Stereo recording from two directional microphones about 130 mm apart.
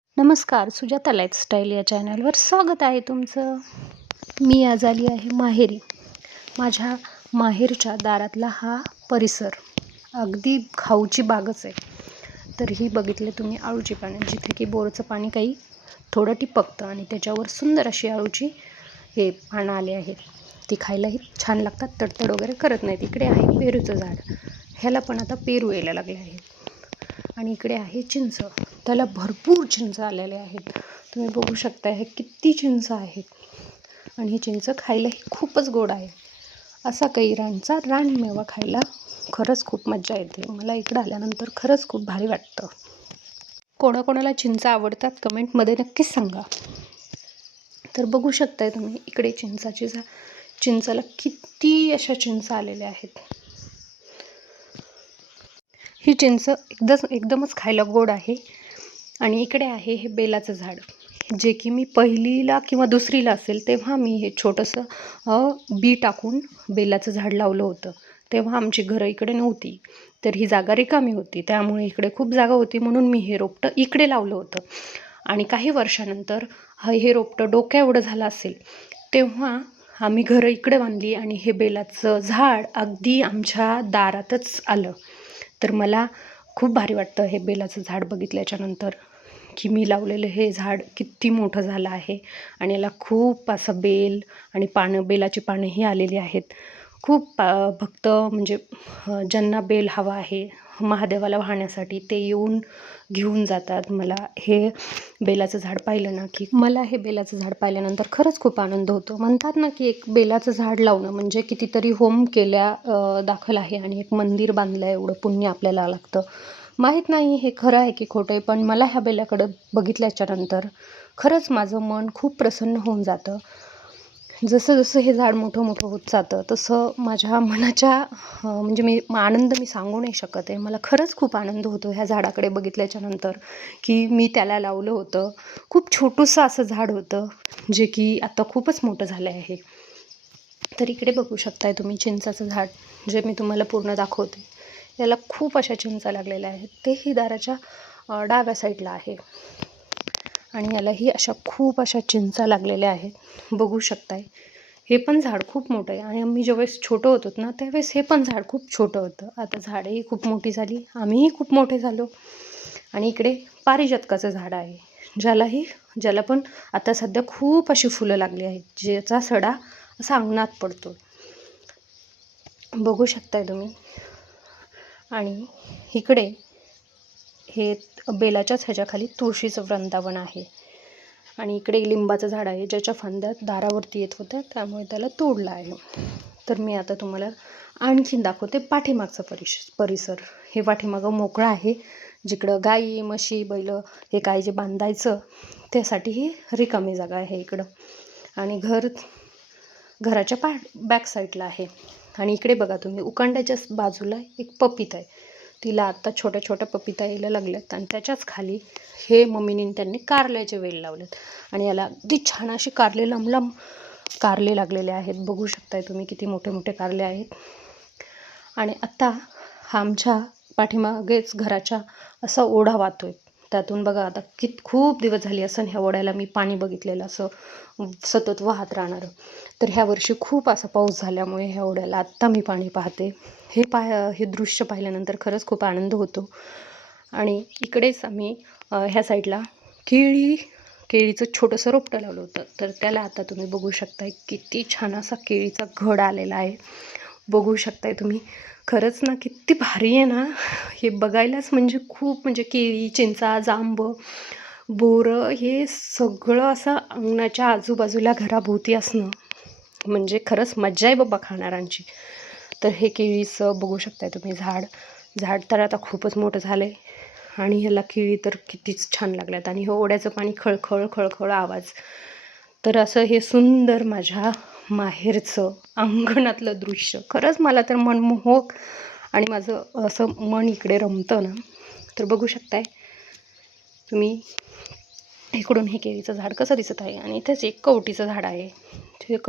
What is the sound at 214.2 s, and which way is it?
Speech, 30° right (ahead or behind).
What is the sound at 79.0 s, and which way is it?
A woman's voice, 10° right (ahead or behind).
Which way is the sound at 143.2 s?
15° right (ahead or behind).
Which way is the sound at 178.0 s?
20° right (ahead or behind).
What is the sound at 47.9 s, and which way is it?
Speech, 35° right (ahead or behind).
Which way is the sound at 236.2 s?
15° right (ahead or behind).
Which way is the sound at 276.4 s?
30° right (ahead or behind).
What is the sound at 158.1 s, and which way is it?
Speech, 30° right (ahead or behind).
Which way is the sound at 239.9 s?
30° right (ahead or behind).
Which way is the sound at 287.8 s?
20° right (ahead or behind).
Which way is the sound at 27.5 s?
20° right (ahead or behind).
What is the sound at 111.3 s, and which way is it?
Speech, 30° right (ahead or behind).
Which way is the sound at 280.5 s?
25° right (ahead or behind).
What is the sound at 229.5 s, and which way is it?
Speech, 30° right (ahead or behind).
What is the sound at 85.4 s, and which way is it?
A woman's voice, 5° right (ahead or behind).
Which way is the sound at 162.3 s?
15° right (ahead or behind).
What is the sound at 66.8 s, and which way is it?
Speech, 25° right (ahead or behind).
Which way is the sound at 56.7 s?
20° right (ahead or behind).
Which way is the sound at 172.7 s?
20° right (ahead or behind).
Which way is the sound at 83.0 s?
10° right (ahead or behind).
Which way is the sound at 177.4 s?
20° right (ahead or behind).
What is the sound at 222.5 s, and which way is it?
Speech, 15° right (ahead or behind).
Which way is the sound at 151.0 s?
30° right (ahead or behind).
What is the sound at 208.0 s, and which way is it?
Speech, 15° right (ahead or behind).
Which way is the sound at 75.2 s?
15° right (ahead or behind).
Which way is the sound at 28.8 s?
30° right (ahead or behind).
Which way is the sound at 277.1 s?
25° right (ahead or behind).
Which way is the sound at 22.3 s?
25° right (ahead or behind).